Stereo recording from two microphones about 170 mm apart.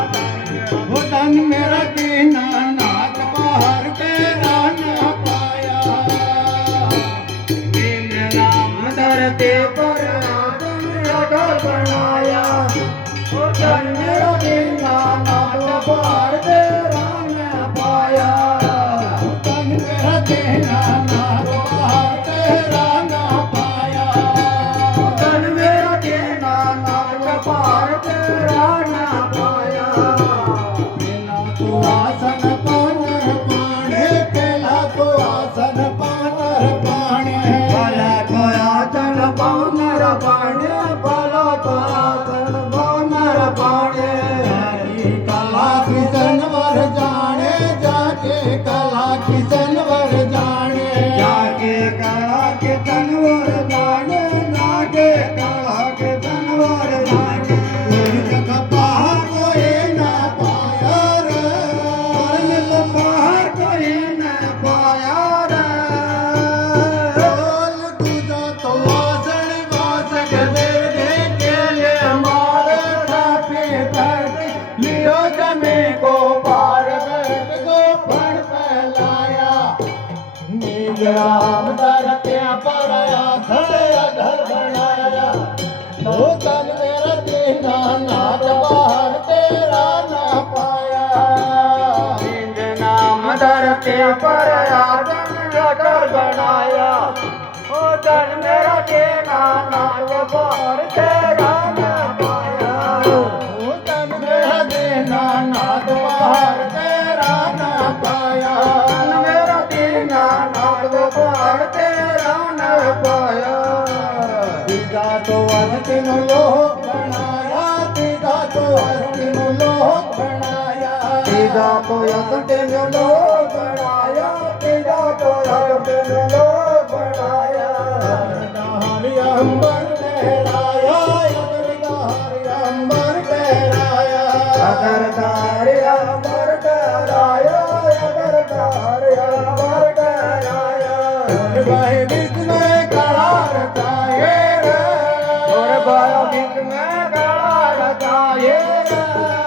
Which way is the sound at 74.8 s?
25° right (ahead or behind).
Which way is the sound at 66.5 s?
25° left (ahead or behind).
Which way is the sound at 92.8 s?
5° right (ahead or behind).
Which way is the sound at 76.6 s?
10° right (ahead or behind).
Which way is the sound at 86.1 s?
35° left (ahead or behind).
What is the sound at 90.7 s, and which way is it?
Music, 10° left (ahead or behind).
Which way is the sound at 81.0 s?
35° left (ahead or behind).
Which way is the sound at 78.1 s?
75° left (ahead or behind).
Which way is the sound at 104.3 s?
25° right (ahead or behind).